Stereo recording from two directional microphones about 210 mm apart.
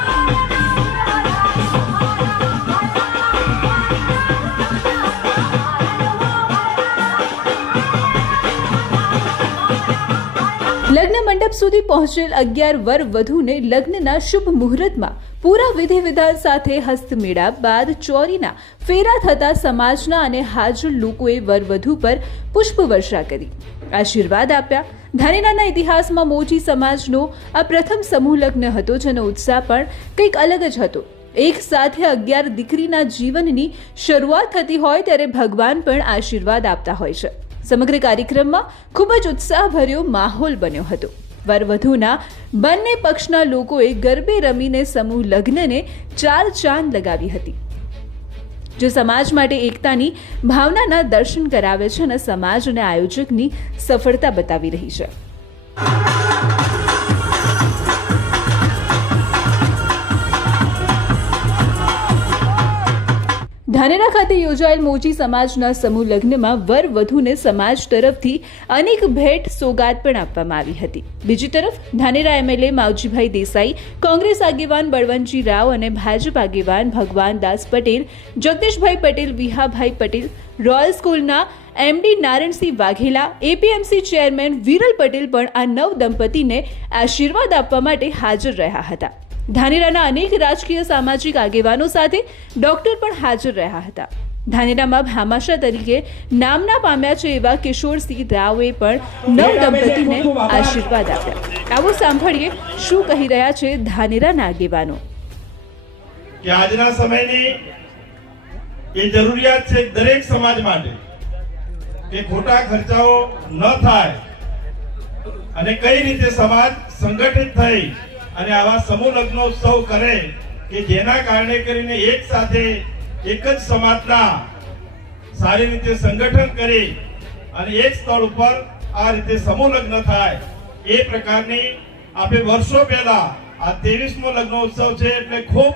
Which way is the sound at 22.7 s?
30° left (ahead or behind).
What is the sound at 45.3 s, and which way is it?
A woman's voice, 40° left (ahead or behind).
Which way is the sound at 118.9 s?
55° left (ahead or behind).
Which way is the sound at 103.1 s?
35° left (ahead or behind).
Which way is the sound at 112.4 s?
55° left (ahead or behind).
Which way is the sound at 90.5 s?
30° left (ahead or behind).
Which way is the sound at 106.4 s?
55° left (ahead or behind).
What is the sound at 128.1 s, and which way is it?
A man's voice, 55° left (ahead or behind).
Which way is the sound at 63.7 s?
30° left (ahead or behind).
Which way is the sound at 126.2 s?
55° left (ahead or behind).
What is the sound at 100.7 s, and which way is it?
Speech, 10° left (ahead or behind).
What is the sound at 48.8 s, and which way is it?
A woman's voice, 35° left (ahead or behind).